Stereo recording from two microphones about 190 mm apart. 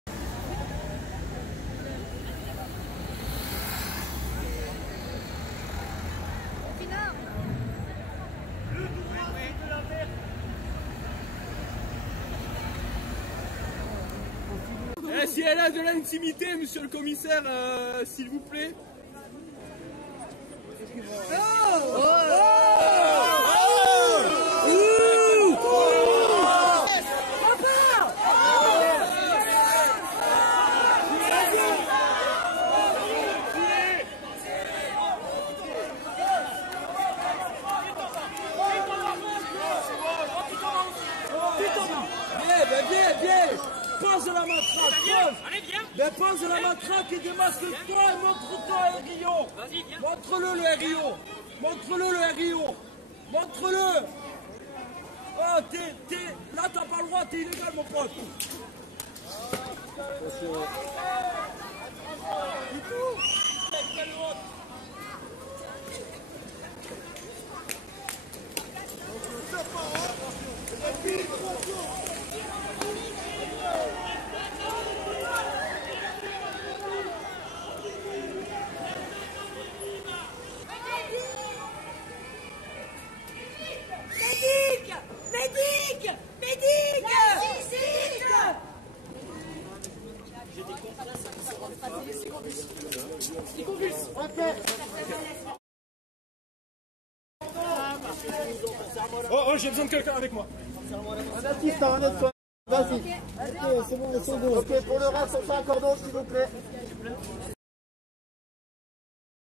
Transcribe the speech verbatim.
Eh, si elle a de l'intimité, monsieur le commissaire, euh, s'il vous plaît. Oh oh Viens, viens, viens. Pose la matraque, pose. Allez, viens. Ben, pose la matraque et démasque-toi et montre-toi le Rio. Vas-y, viens. Montre-le le Rio. Montre-le le Rio. Montre-le. Oh, t'es, t'es, là t'as pas le droit, t'es illégal mon pote. Médic! Médic! Médic! J'ai des confiances qui se rendent pas des secondes. Il convulse. Oh, oh, j'ai besoin de quelqu'un avec moi. Un assistant, un assistant. Vas-y. Ok, c'est bon, c'est bon. Ok, pour le reste, on fait un cordon, s'il vous plaît.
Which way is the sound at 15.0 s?
55° left (ahead or behind).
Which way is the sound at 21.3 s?
60° right (ahead or behind).